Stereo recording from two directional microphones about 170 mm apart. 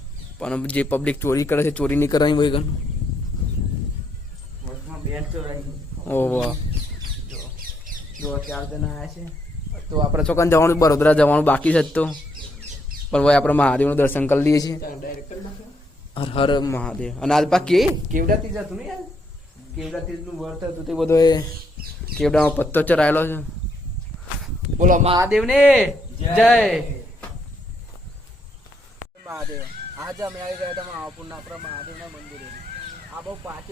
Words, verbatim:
પણ જે પબ્લિક ચોરી કરે છે ચોરી નહીં કરવાની ભાઈ ગન ઓ વાહ જો ચાર જણા આવ્યા છે તો આપણે ચોકન જવાનું બરોદરા જવાનું બાકી છે તો પણ ભાઈ આપણે મહાદેવનું દર્શન કરી લઈએ છીએ હર હર મહાદેવ અને આજ પા કે કેવડાથી જતું ને યાર કેવડાથી નું વર્ત હતું તે બધો એ કેવડામાં પત્તો ચરાયેલો છે બોલો મહાદેવ ને જય મહાદેવ આજે અમે આવી ગયા હતા મહાપુરના આપણા મહાદેવના મંદિરે આ બહુ પાછી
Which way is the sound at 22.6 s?
10° left (ahead or behind).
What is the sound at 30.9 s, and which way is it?
Speech, 5° right (ahead or behind).